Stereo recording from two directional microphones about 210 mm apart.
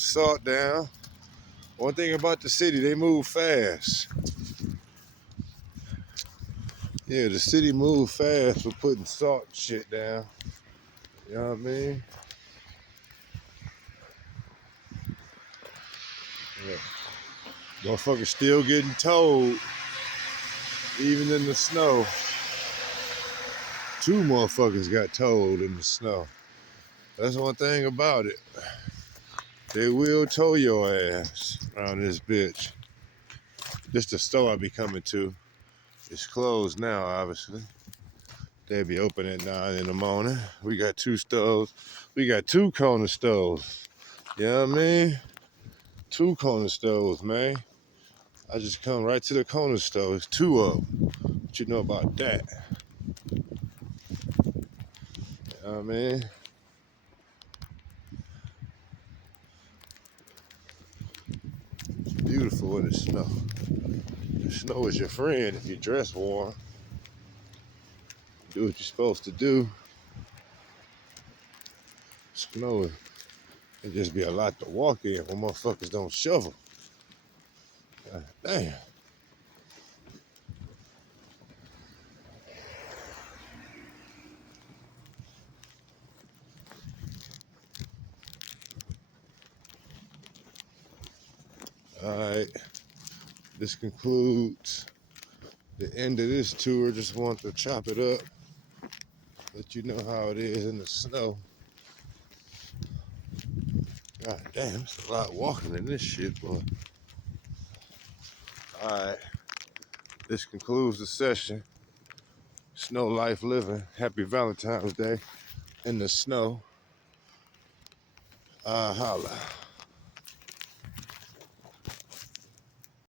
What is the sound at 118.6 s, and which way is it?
Speech, 20° right (ahead or behind).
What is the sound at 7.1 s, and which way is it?
Speech, 50° right (ahead or behind).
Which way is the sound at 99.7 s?
40° right (ahead or behind).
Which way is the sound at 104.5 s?
20° right (ahead or behind).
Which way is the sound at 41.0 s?
20° right (ahead or behind).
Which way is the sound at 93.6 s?
45° right (ahead or behind).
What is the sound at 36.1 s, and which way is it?
Speech, 5° left (ahead or behind).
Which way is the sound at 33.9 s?
35° right (ahead or behind).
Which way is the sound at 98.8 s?
65° left (ahead or behind).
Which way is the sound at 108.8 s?
20° left (ahead or behind).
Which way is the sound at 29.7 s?
20° right (ahead or behind).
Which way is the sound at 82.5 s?
40° right (ahead or behind).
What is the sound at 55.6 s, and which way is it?
Speech, 20° right (ahead or behind).